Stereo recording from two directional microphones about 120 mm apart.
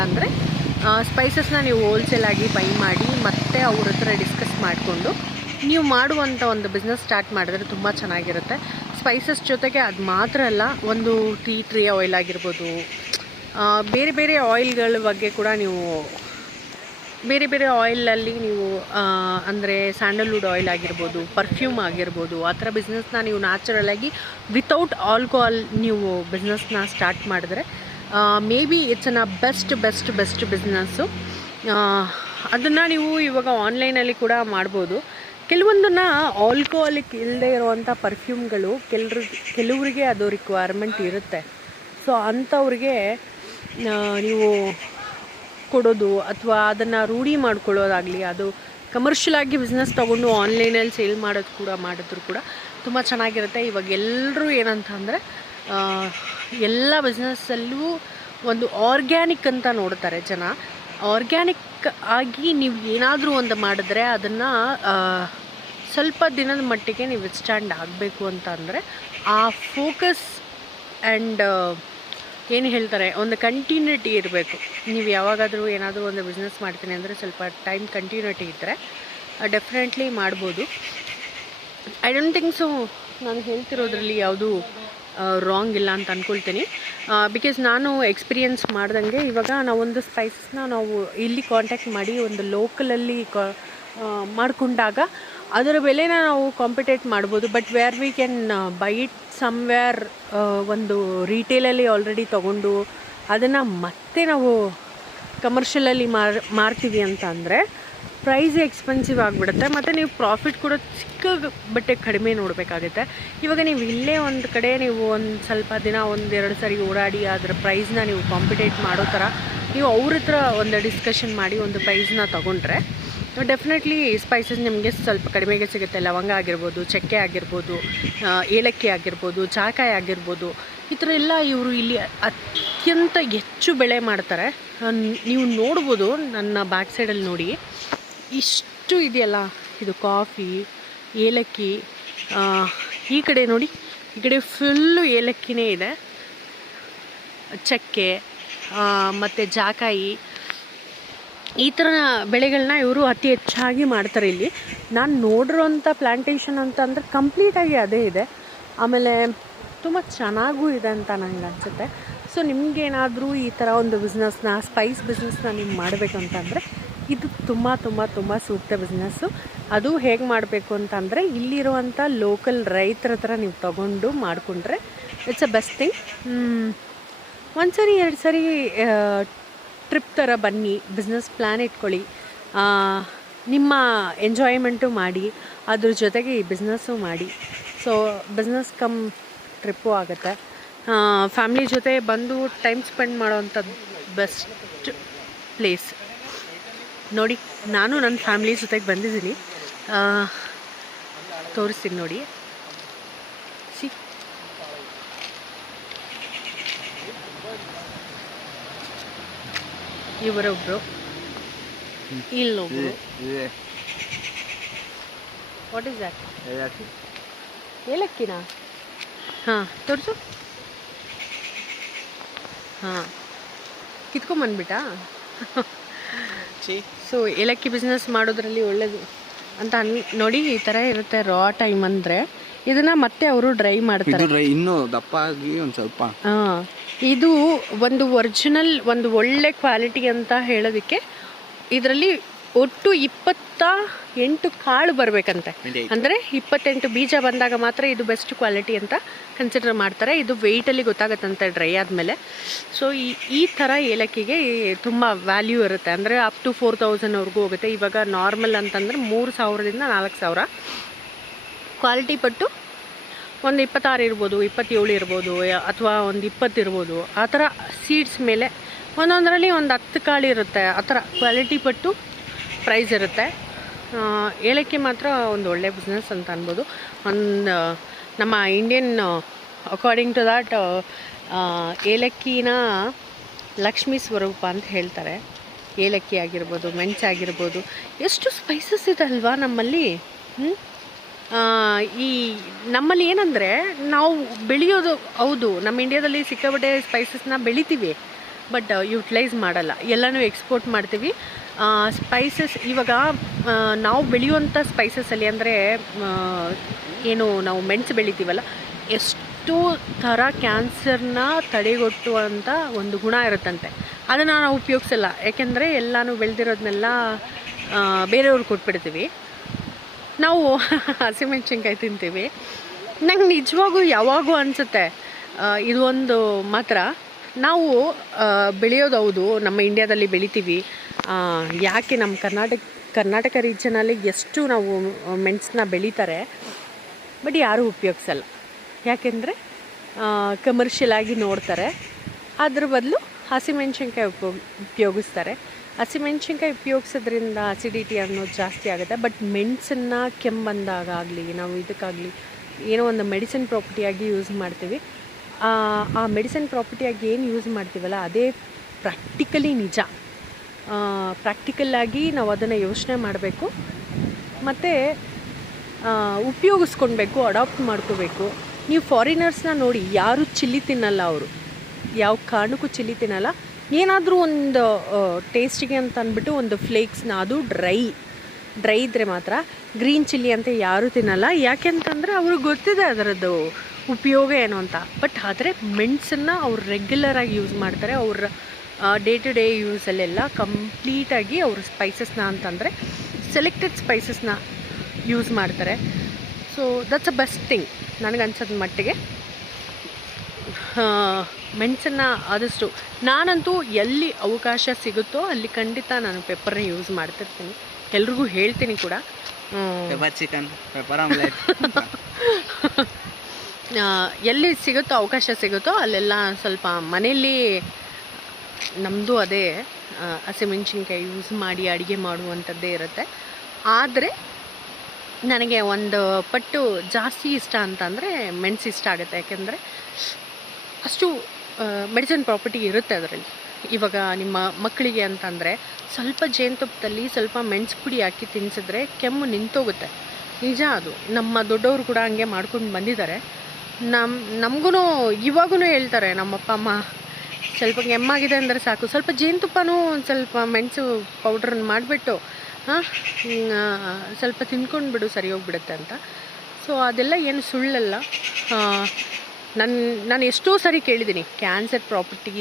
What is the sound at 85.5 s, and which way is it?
Speech, 20° right (ahead or behind).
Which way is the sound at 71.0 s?
15° right (ahead or behind).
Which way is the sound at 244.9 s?
Centre (ahead or behind).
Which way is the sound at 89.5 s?
5° right (ahead or behind).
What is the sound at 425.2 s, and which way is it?
Speech, 20° right (ahead or behind).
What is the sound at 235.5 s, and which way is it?
Speech, 65° right (ahead or behind).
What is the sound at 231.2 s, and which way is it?
Speech, 25° left (ahead or behind).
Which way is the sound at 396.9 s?
20° right (ahead or behind).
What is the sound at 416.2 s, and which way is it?
Speech, 25° right (ahead or behind).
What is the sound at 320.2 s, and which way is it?
Speech, 15° right (ahead or behind).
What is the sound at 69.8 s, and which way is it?
Speech, 15° right (ahead or behind).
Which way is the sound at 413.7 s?
20° right (ahead or behind).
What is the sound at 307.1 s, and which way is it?
Speech, centre (ahead or behind).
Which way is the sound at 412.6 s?
10° right (ahead or behind).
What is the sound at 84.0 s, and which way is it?
Speech, 15° right (ahead or behind).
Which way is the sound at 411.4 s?
15° right (ahead or behind).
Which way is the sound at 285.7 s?
30° right (ahead or behind).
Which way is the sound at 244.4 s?
25° right (ahead or behind).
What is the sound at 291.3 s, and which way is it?
Speech, 15° right (ahead or behind).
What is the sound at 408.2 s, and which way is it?
Speech, 10° right (ahead or behind).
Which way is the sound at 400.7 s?
15° right (ahead or behind).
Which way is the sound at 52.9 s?
20° right (ahead or behind).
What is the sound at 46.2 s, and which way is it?
Speech, centre (ahead or behind).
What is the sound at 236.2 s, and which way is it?
Speech, 20° left (ahead or behind).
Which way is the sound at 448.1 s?
20° right (ahead or behind).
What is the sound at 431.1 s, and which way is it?
Speech, 15° right (ahead or behind).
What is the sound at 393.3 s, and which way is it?
Speech, 20° right (ahead or behind).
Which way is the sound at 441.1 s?
20° right (ahead or behind).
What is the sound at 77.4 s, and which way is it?
Speech, 20° right (ahead or behind).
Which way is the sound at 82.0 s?
20° right (ahead or behind).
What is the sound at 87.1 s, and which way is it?
Speech, 20° right (ahead or behind).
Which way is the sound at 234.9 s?
40° right (ahead or behind).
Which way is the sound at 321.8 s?
10° right (ahead or behind).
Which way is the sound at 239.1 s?
10° right (ahead or behind).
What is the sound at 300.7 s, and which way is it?
Speech, 10° right (ahead or behind).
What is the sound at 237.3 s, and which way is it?
Speech, 10° left (ahead or behind).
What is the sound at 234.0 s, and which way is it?
Speech, 90° right.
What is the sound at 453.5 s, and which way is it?
Speech, 20° right (ahead or behind).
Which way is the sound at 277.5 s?
5° right (ahead or behind).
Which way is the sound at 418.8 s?
15° right (ahead or behind).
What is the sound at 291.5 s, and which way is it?
Speech, 5° right (ahead or behind).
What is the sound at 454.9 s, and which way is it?
Speech, 10° right (ahead or behind).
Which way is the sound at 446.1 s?
Centre (ahead or behind).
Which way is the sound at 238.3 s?
Centre (ahead or behind).